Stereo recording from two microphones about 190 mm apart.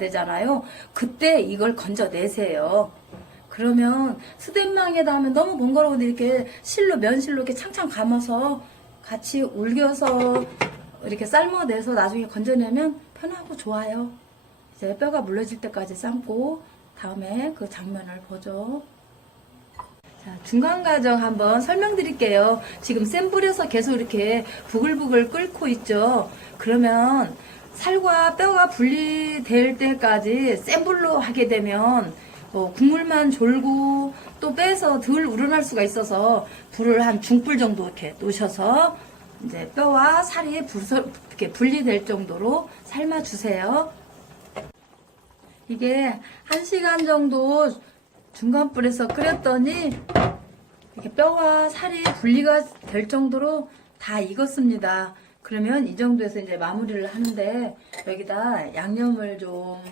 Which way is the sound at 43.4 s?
55° right (ahead or behind).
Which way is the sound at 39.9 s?
60° right (ahead or behind).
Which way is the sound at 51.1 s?
60° right (ahead or behind).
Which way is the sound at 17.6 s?
60° right (ahead or behind).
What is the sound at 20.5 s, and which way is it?
A woman's voice, 55° right (ahead or behind).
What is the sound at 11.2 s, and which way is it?
A woman's voice, 60° right (ahead or behind).